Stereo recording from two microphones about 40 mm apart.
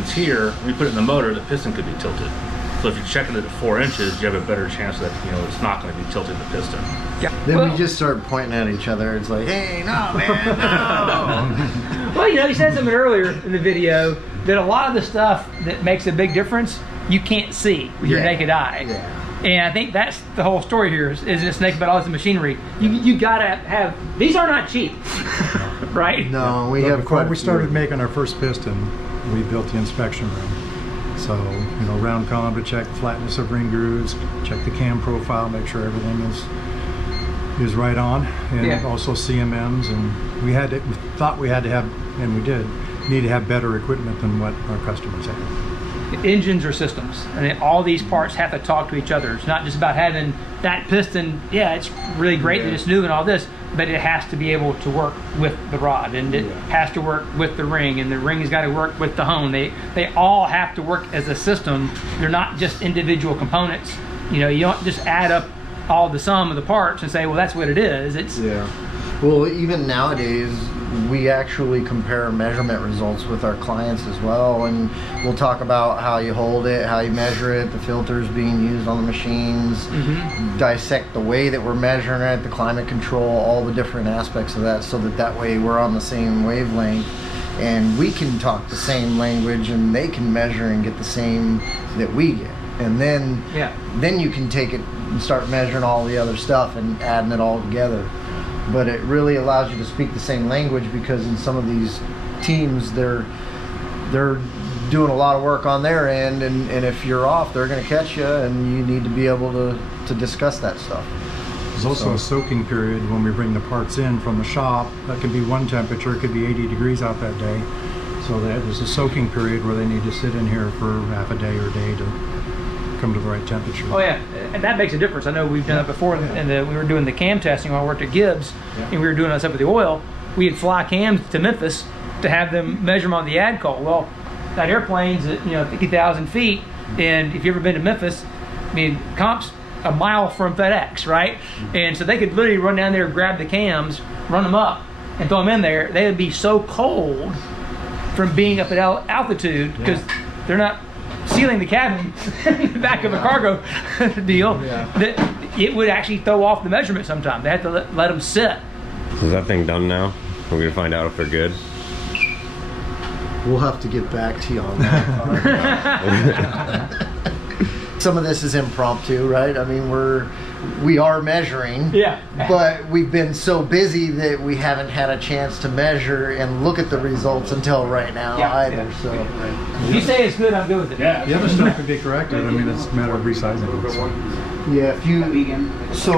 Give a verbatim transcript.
Here, when you put it in the motor, the piston could be tilted. So if you're checking it at four inches, you have a better chance that, you know, it's not going to be tilting the piston. Yeah. Then well, we just start pointing at each other. It's like, hey, no, man, no. Well, you know, you said something earlier in the video that a lot of the stuff that makes a big difference, you can't see with yeah. your naked eye. Yeah. And I think that's the whole story here, is, is it's naked about all this machinery. You, you gotta have, these are not cheap, right? No, we but have before we started few. making our first piston, we built the inspection room. So, you know, round column to check flatness of ring grooves, check the cam profile, make sure everything is is right on, and yeah. also C M Ms. And we had to, we thought we had to have, and we did, need to have better equipment than what our customers had. Engines are systems, and all these parts have to talk to each other. It's not just about having that piston. Yeah, it's really great yeah. that it's new and all this, but it has to be able to work with the rod, and it yeah. has to work with the ring, and the ring's got to work with the hone. They they all have to work as a system. They're not just individual components. You know, you don't just add up all the sum of the parts and say, well, that's what it is. It's yeah. Well, even nowadays, we actually compare measurement results with our clients as well, and we'll talk about how you hold it, how you measure it, the filters being used on the machines, mm-hmm. dissect the way that we're measuring it, the climate control, all the different aspects of that, so that that way we're on the same wavelength and we can talk the same language and they can measure and get the same that we get. And then yeah. then you can take it and start measuring all the other stuff and adding it all together. But it really allows you to speak the same language, because in some of these teams, they're they're doing a lot of work on their end, and, and if you're off, they're going to catch you, and you need to be able to, to discuss that stuff. There's also so. a soaking period when we bring the parts in from the shop. That can be one temperature, it could be eighty degrees out that day. So that there's a soaking period where they need to sit in here for half a day or a day to come to the right temperature. Oh yeah, and that makes a difference. I know we've done yeah. it before, yeah. and we were doing the cam testing when I worked at Gibbs, yeah. and we were doing that stuff with the oil. We'd fly cams to Memphis to have them measure them on the ad call. Well, that airplane's at, you know, fifty thousand feet, and if you've ever been to Memphis, I mean, Comp's a mile from FedEx, right? Mm-hmm. And so they could literally run down there, grab the cams, run them up, and throw them in there. They would be so cold from being up at altitude, because yeah. they're not sealing the cabin in the back of a cargo deal, yeah. that it would actually throw off the measurement sometimes. They have to let, let them sit. Is that thing done now? We're going to find out if they're good. We'll have to get back to you on that. Some of this is impromptu, right? I mean, we're we are measuring, yeah. but we've been so busy that we haven't had a chance to measure and look at the results until right now yeah, either. Yeah. So, if you say it's good, I'm good with it. Yeah, the other stuff can be corrected. I mean, it's a matter of resizing. So. Yeah, if you so.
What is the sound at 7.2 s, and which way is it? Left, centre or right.
Speech, right.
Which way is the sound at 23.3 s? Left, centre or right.
Right.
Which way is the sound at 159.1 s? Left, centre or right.
Left.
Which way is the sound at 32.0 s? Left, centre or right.
Centre.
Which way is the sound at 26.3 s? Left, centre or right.
Centre.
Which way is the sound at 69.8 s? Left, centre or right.
Centre.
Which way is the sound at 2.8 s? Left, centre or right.
Centre.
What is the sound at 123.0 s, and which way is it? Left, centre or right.
Speech, centre.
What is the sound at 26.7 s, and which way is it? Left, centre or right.
Speech, right.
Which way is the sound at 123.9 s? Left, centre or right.
Right.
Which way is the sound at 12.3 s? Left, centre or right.
Right.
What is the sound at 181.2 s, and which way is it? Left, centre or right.
Speech, right.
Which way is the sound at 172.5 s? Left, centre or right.
Centre.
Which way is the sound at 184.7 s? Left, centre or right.
Centre.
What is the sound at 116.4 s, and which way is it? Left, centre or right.
Speech, centre.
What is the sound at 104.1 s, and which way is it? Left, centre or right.
Speech, centre.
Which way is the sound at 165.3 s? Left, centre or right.
Right.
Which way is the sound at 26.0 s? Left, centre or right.
Right.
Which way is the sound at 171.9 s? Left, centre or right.
Right.